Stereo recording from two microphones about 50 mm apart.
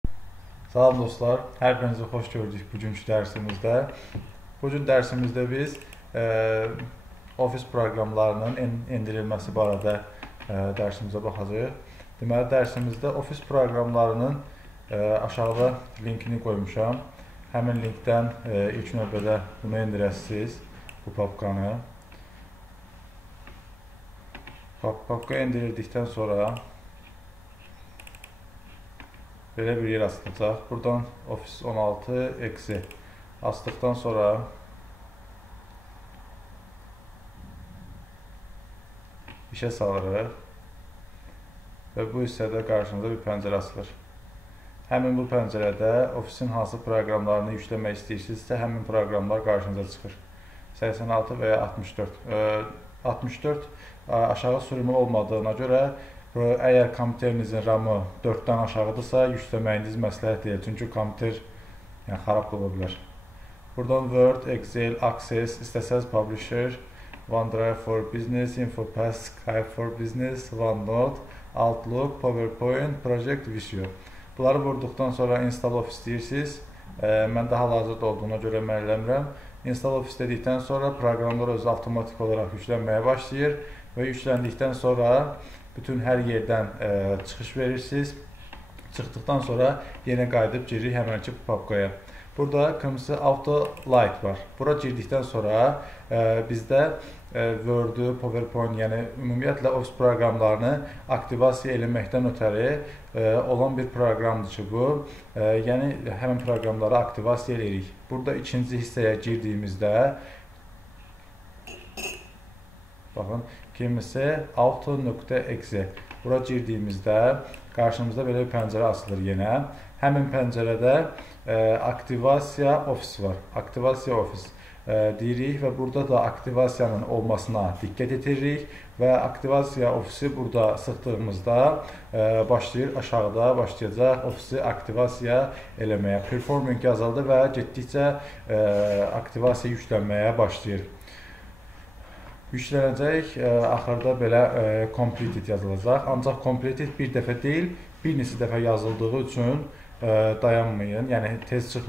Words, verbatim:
Salam dostlar, hər birinizi xoş gördük bugünkü dərsimizdə. Bugün dərsimizdə biz e, Office proqramlarının endirilməsi barədə e, dərsimizə baxacağıq. Deməli, dərsimizdə Office proqramlarının e, aşağıda linkini qoymuşam. Həmin linkdən e, ilk növbədə bunu endirəsiniz, bu papkanı. Papka endirildikdən sonra belə bir yer açılacaq. Buradan Office on altı eksi açdıqdan sonra işə salırıq və bu hissədə qarşımıza bir pəncərə açılır. Həmin bu pəncərədə Office-in hansı proqramlarını yükləmək istəyirsinizsə, həmin proqramlar qarşınıza çıxır. səksən altı və ya altmış dörd. altmış dörd aşağı sürümü olmadığına görə əgər kompüterinizin ramı dörddən aşağıdırsa, yükləməyiniz məsləhət deyil. Çünki kompüter yəni, xarab ola bilər. Buradan Word, Excel, Access, istəsəz Publisher, OneDrive for Business, InfoPass, Skype for Business, OneNote, Outlook, PowerPoint, Project, Visio. Bunları vurduqdan sonra Install Office deyirsiniz. Mən daha lazım olduğuna görə mən eləmirəm. Install Office dedikdən sonra proqramlar özü avtomatik olaraq yüklənməyə başlayır və yükləndikdən sonra bütün hər yerdən e, çıxış verirsiniz. Çıxdıqdan sonra yenə qayıdıb giririk həmən ki bu papkaya. Burada kırmızı Auto Light var. Bura girdikdən sonra e, bizdə e, Word-ü, PowerPoint, yəni ümumiyyətlə Office proqramlarını aktivasiya eləməkdən ötəri e, olan bir proqramdır ki bu. E, yəni həmən proqramları aktivasiya eləyirik. Burada ikinci hissəyə girdiyimizdə baxın, kimisi auto.exe. Bura girdiyimizdə qarşımızda belə bir pəncərə açılır yenə. Həmin pəncərədə e, aktivasiya Office var. Aktivasiya Office e, deyirik və burada da aktivasiyanın olmasına diqqət etiririk və aktivasiya Office-i burada sıxdığımızda e, başlayır aşağıda başlayacaq Office-i aktivasiya eləməyə. Performing yazıldı və getdikcə e, aktivasiya yüklənməyə başlayır. Yüklənəcək, axırda belə completed yazılacaq. Ancaq completed bir dəfə deyil, bir neçə dəfə yazıldığı üçün dayanmayın. Yəni tez çıxmayın.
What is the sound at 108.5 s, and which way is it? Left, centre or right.
Speech, centre.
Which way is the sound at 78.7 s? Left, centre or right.
Centre.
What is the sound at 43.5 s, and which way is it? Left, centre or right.
A man's voice, centre.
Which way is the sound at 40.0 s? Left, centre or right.
Centre.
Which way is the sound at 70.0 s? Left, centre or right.
Centre.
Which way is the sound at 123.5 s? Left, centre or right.
Centre.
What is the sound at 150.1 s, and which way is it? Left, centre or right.
Speech, centre.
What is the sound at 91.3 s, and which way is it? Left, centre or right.
Speech, centre.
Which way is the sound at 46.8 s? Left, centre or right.
Centre.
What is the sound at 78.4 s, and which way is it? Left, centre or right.
Speech, centre.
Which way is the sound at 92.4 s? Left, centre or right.
Centre.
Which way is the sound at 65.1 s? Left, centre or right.
Centre.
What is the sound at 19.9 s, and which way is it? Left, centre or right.
Speech, centre.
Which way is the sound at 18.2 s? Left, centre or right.
Right.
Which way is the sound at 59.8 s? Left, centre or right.
Centre.